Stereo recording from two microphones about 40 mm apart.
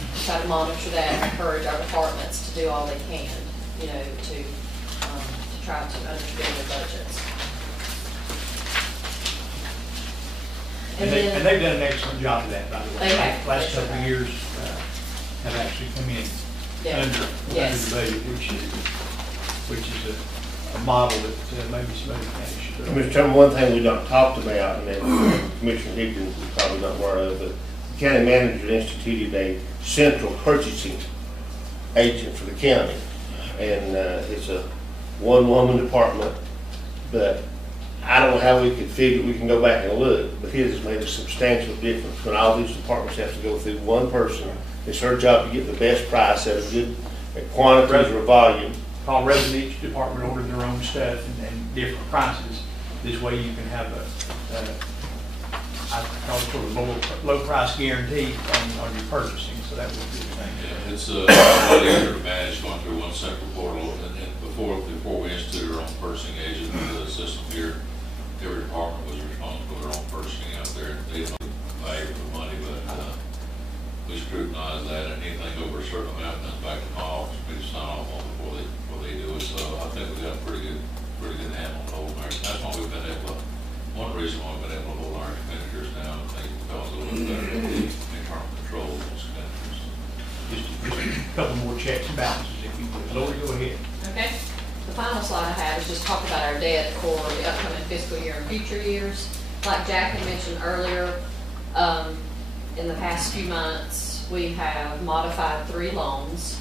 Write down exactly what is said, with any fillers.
try to monitor that and encourage our departments to do all they can, you know, to, um, to try to understand their budgets. And, and, they, then, and they've done an excellent job of that, by the way. They have. Last couple of years uh, have actually come in yeah. under, yes. under the budget, which is, which is a, a model that uh, maybe some other counties should do. Mister Chairman, one thing we've not talked about, and that Commissioner Higgins is probably not aware of, but the county manager instituted a central purchasing agent for the county, and uh, it's a one-woman department, but I don't know how we could figure, we can go back and look, but his has made a substantial difference when all these departments have to go through one person. It's her job to get the best price at a good at quantities or volume. All resident each department ordered their own stuff and, and different prices. This way you can have a, a I call it sort of low, low price guarantee on, on your purchasing, so that would be the thing. Yeah, it's a lot easier to manage going through one separate portal. And, and before before we instituted our own purchasing agent, the system here, every department was responsible for their own purchasing out there. They don't pay for the money, but uh, we scrutinize that, and anything over a certain amount comes back to my office, we just sign off on before they before they do it. So I think we got a pretty good pretty good handle on the whole thing. That's why we've been able to. One reason why we've been able to hold our expenditures down, I think, because of the better internal control of those expenditures. Just, just a couple more checks and balances, if you would. Lori, go ahead. Okay. The final slide I have is just talk about our debt for the upcoming fiscal year and future years. Like Jack had mentioned earlier, um, in the past few months, we have modified three loans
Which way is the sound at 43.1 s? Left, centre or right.
Centre.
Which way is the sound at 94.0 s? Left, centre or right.
Centre.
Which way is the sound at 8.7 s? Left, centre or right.
Centre.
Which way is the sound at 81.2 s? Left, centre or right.
Centre.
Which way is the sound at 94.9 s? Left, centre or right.
Centre.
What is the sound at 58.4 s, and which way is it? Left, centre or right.
Speech, centre.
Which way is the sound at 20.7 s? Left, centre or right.
Centre.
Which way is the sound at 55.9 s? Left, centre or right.
Centre.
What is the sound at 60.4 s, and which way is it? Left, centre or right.
Speech, centre.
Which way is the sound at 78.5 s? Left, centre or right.
Centre.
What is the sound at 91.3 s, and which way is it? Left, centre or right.
Speech, centre.